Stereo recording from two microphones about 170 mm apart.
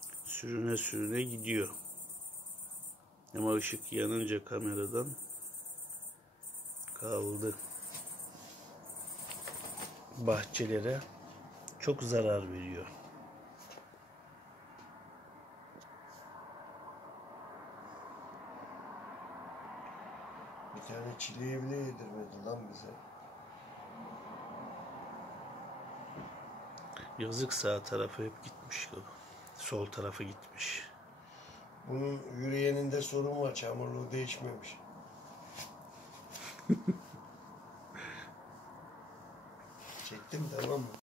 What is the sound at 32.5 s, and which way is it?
Speech, 45° left (ahead or behind).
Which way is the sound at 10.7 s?
10° right (ahead or behind).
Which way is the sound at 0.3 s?
10° right (ahead or behind).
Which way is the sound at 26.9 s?
5° right (ahead or behind).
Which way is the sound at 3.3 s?
10° right (ahead or behind).